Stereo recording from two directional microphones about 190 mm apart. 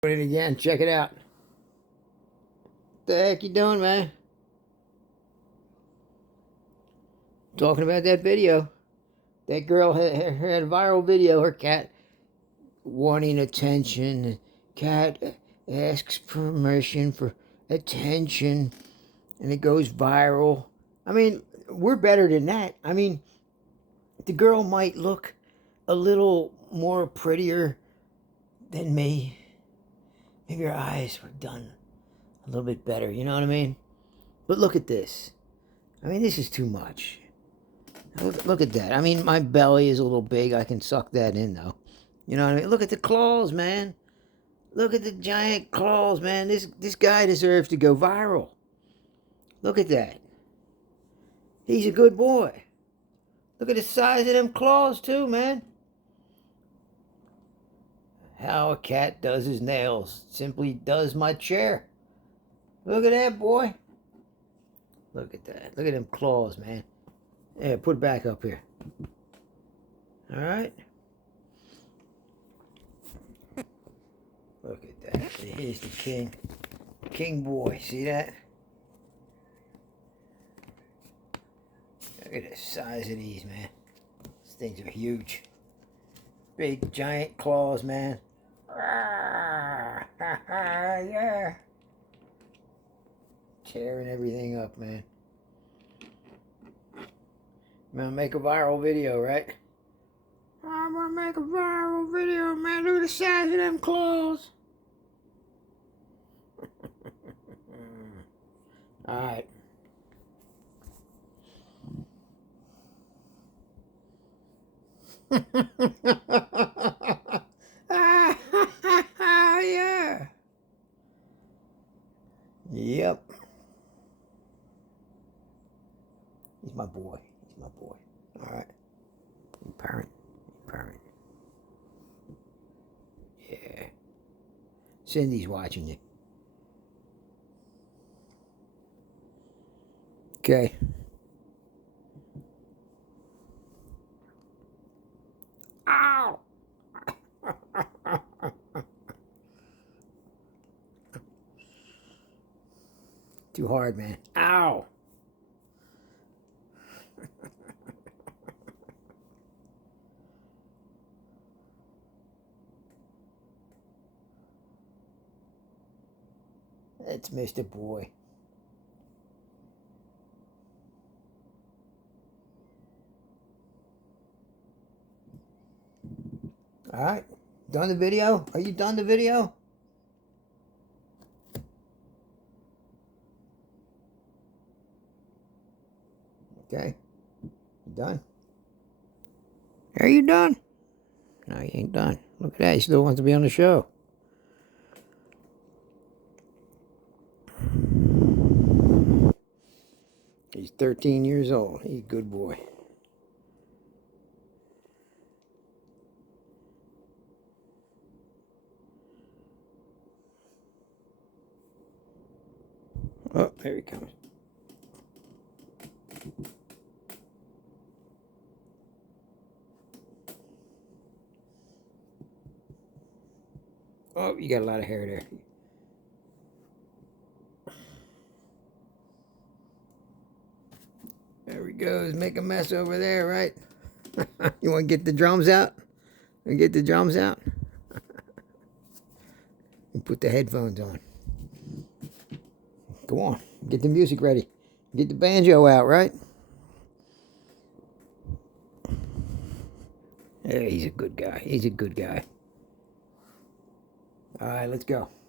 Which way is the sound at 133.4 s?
65° right (ahead or behind).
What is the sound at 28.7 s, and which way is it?
Speech, centre (ahead or behind).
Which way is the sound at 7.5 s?
45° right (ahead or behind).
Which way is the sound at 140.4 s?
60° right (ahead or behind).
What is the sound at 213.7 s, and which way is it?
Speech, 30° right (ahead or behind).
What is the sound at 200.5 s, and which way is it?
Speech, 70° right (ahead or behind).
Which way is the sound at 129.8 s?
60° right (ahead or behind).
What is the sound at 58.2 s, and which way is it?
Speech, 35° right (ahead or behind).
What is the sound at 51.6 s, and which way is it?
Speech, 45° right (ahead or behind).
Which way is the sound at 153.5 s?
50° right (ahead or behind).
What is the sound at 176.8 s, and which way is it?
Speech, 35° right (ahead or behind).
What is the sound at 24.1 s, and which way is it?
Speech, 35° right (ahead or behind).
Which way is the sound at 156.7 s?
50° right (ahead or behind).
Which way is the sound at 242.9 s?
50° right (ahead or behind).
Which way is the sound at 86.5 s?
5° right (ahead or behind).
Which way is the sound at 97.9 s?
25° right (ahead or behind).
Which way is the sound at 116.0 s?
45° right (ahead or behind).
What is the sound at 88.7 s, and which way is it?
Dog, 15° right (ahead or behind).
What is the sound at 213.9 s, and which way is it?
Speech, 10° right (ahead or behind).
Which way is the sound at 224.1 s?
55° right (ahead or behind).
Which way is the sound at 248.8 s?
65° right (ahead or behind).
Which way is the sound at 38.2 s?
70° right (ahead or behind).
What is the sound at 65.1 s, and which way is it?
Speech, 45° right (ahead or behind).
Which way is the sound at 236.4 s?
60° right (ahead or behind).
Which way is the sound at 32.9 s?
25° right (ahead or behind).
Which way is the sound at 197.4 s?
55° right (ahead or behind).